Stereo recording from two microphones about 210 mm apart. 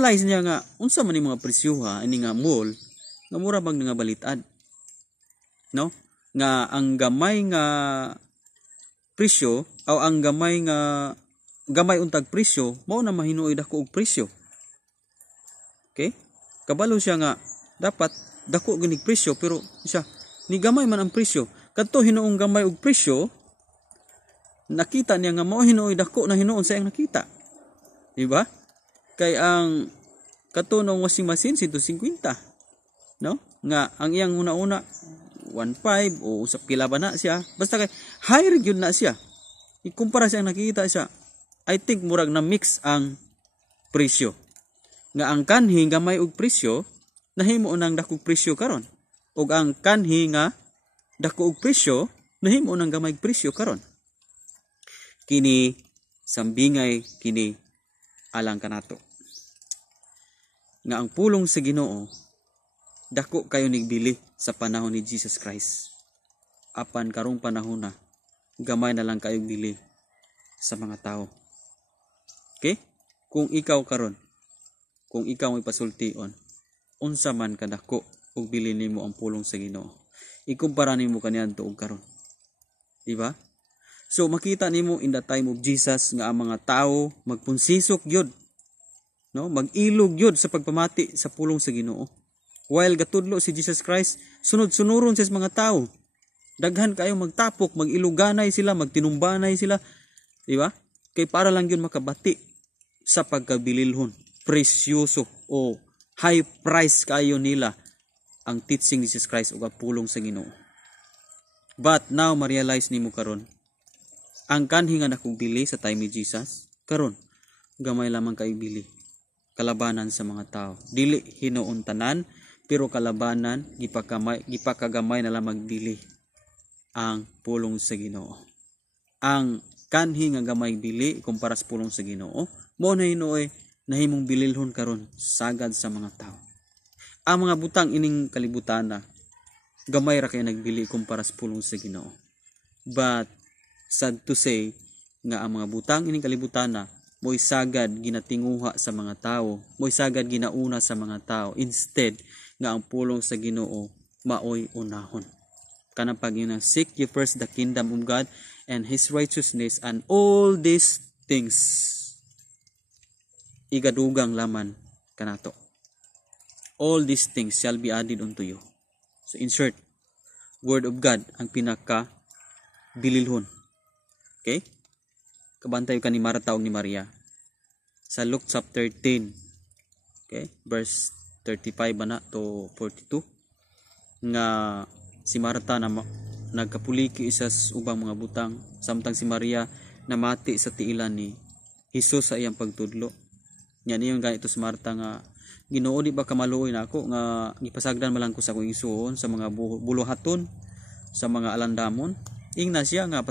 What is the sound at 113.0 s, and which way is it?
A man's voice, 5° left (ahead or behind).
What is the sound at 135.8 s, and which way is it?
Speech, 5° left (ahead or behind).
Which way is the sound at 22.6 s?
10° left (ahead or behind).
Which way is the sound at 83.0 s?
5° left (ahead or behind).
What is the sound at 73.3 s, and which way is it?
Speech, 5° left (ahead or behind).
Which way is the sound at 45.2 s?
5° left (ahead or behind).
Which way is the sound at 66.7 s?
5° left (ahead or behind).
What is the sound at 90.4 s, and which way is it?
A man's voice, 5° left (ahead or behind).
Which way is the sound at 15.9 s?
Centre (ahead or behind).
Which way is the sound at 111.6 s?
5° left (ahead or behind).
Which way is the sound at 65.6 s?
55° right (ahead or behind).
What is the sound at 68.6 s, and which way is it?
Speech, 5° left (ahead or behind).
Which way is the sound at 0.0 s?
5° left (ahead or behind).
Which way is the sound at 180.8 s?
60° right (ahead or behind).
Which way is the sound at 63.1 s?
5° left (ahead or behind).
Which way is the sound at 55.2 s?
5° left (ahead or behind).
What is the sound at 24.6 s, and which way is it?
A man's voice, 5° left (ahead or behind).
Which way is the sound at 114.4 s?
5° left (ahead or behind).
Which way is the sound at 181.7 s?
Centre (ahead or behind).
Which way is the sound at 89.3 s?
5° left (ahead or behind).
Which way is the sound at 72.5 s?
5° left (ahead or behind).